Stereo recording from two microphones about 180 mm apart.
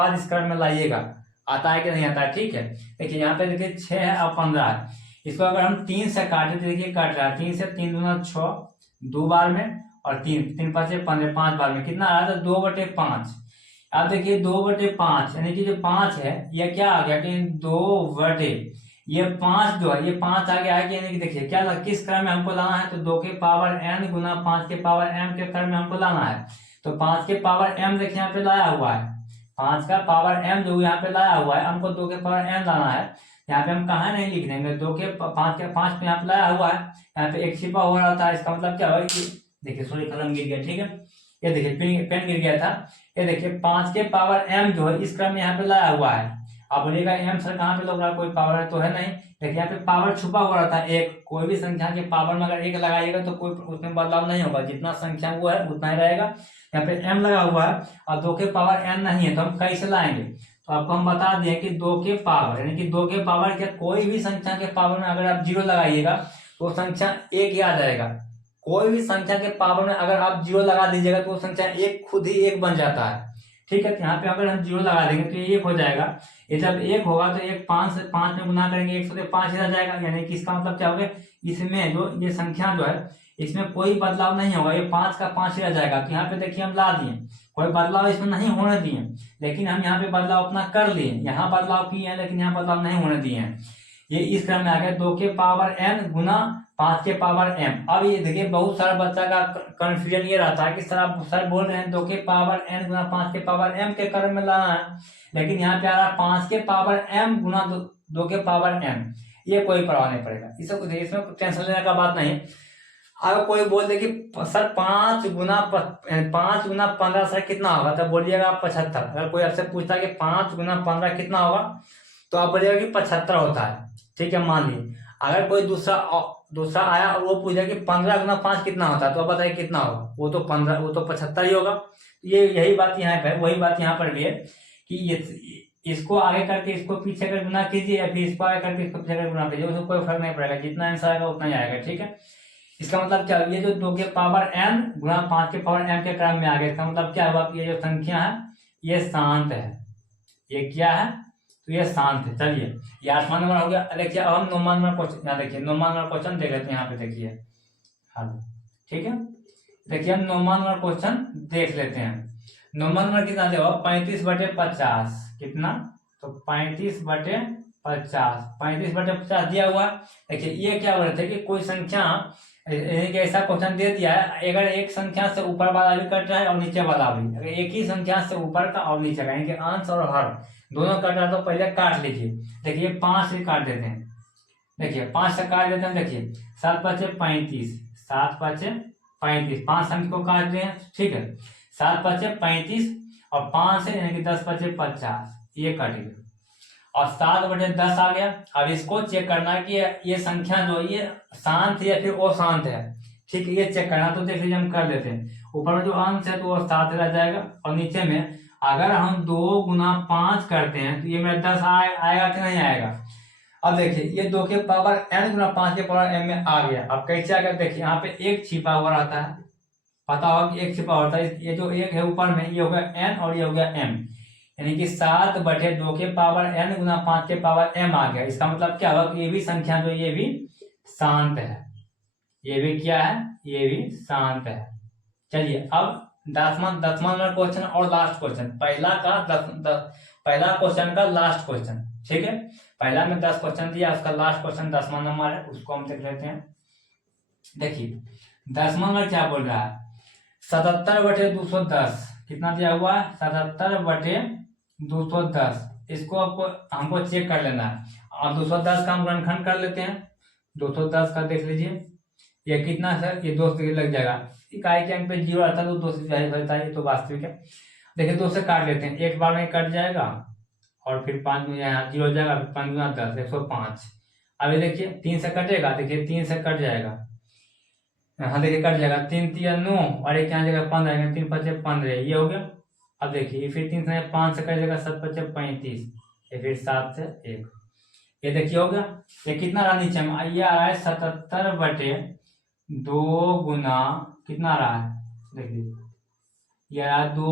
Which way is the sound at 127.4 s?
15° left (ahead or behind).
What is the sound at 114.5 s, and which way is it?
Speech, 10° left (ahead or behind).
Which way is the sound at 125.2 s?
20° left (ahead or behind).